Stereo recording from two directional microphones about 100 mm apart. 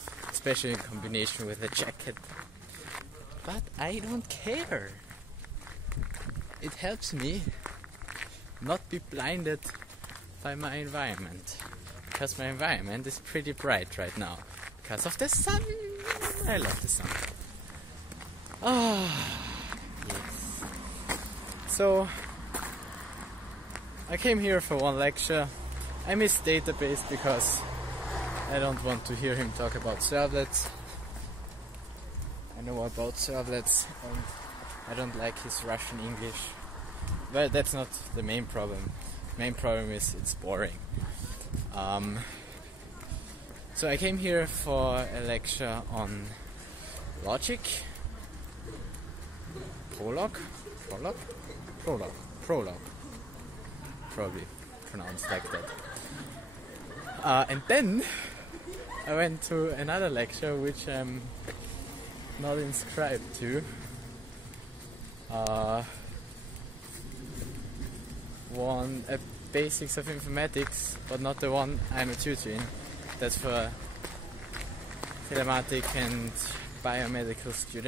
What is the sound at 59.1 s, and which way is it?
Speech, 20° right (ahead or behind).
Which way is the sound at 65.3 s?
30° right (ahead or behind).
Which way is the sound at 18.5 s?
20° right (ahead or behind).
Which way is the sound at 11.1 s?
10° right (ahead or behind).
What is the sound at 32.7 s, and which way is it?
Speech, 35° right (ahead or behind).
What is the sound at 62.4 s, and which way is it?
Speech, 30° right (ahead or behind).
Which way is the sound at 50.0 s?
20° right (ahead or behind).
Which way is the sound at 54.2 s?
20° right (ahead or behind).